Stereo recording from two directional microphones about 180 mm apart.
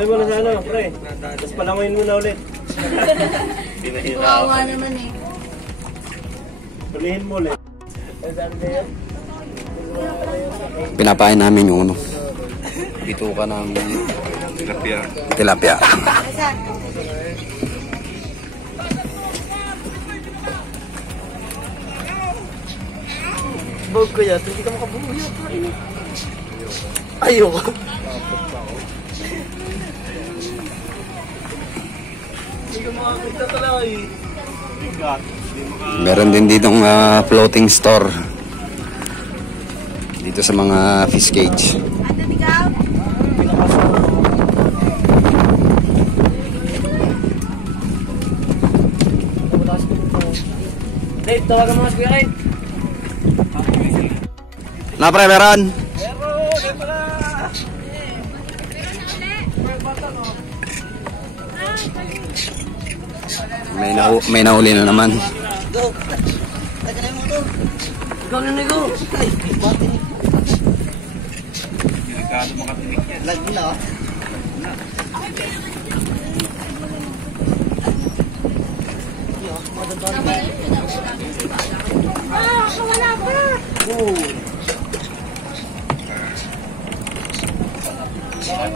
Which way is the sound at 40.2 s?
15° left (ahead or behind).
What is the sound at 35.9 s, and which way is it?
A man's voice, 15° left (ahead or behind).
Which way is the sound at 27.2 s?
20° left (ahead or behind).